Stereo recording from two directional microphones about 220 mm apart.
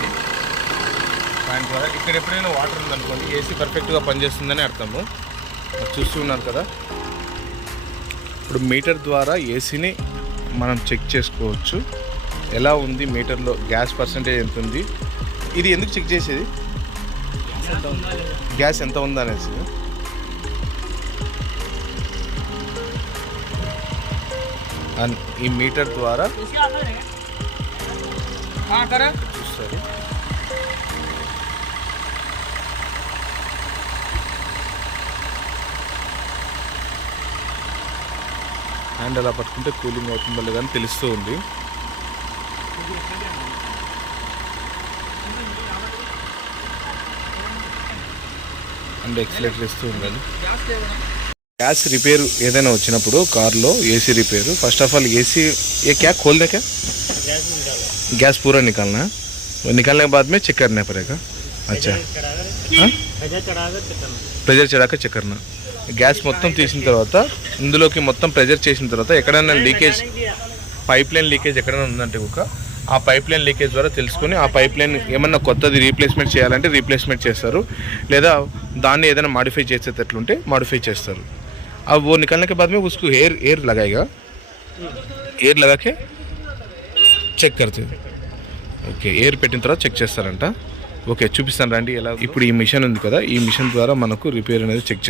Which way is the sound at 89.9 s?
20° left (ahead or behind).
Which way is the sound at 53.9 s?
10° left (ahead or behind).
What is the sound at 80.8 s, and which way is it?
Speech, 25° left (ahead or behind).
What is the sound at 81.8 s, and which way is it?
Speech, 15° left (ahead or behind).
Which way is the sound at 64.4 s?
20° left (ahead or behind).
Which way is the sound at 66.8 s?
30° left (ahead or behind).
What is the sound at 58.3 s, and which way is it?
Speech, 15° left (ahead or behind).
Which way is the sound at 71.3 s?
10° left (ahead or behind).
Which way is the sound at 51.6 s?
5° left (ahead or behind).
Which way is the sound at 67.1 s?
15° left (ahead or behind).